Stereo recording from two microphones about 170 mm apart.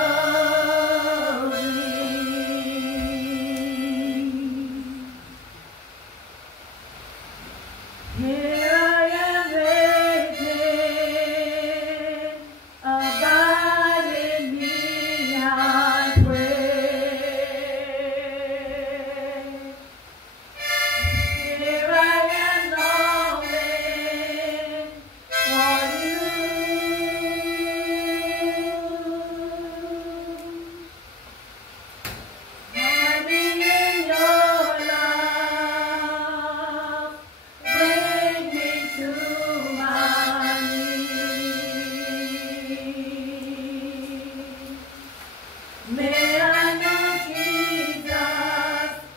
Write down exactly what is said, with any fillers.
May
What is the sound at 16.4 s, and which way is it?
Music, 65° right (ahead or behind).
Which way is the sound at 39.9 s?
60° right (ahead or behind).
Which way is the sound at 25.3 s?
60° right (ahead or behind).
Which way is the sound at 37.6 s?
60° right (ahead or behind).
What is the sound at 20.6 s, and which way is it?
Music, 60° right (ahead or behind).